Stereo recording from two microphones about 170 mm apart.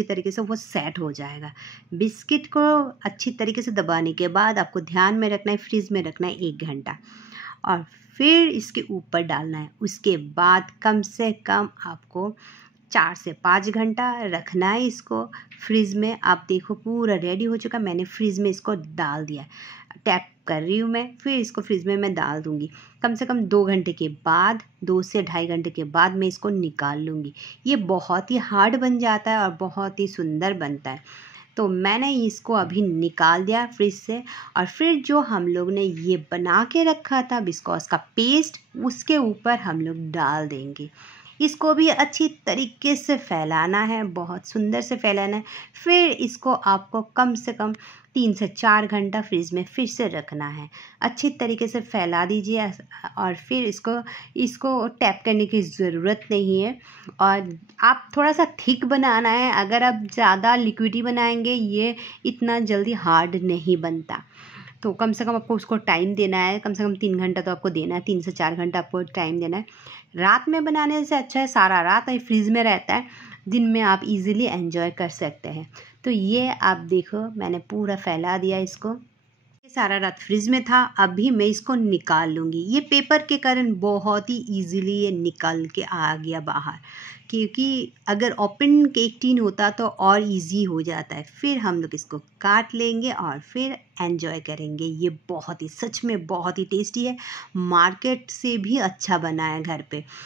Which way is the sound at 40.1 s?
15° right (ahead or behind).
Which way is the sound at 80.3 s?
15° right (ahead or behind).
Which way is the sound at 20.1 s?
20° right (ahead or behind).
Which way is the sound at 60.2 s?
15° right (ahead or behind).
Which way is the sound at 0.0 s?
20° right (ahead or behind).